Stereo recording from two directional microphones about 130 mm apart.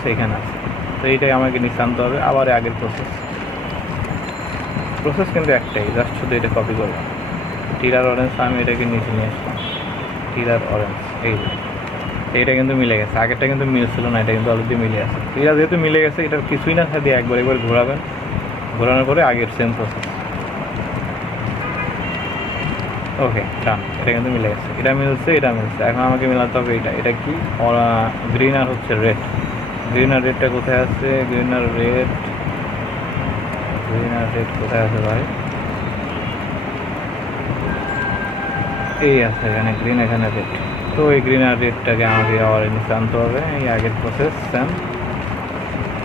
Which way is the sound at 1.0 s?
45° left (ahead or behind).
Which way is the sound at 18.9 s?
35° left (ahead or behind).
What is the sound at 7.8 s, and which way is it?
Speech, 45° left (ahead or behind).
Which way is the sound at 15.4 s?
45° left (ahead or behind).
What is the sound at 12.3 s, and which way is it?
Speech, 45° left (ahead or behind).